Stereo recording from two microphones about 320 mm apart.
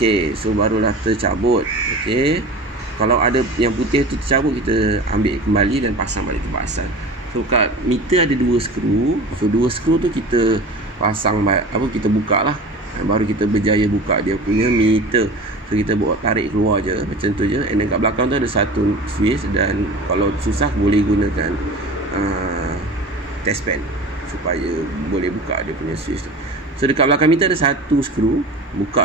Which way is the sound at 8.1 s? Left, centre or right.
Centre.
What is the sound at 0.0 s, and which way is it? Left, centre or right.
Speech, centre.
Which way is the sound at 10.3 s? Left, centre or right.
Centre.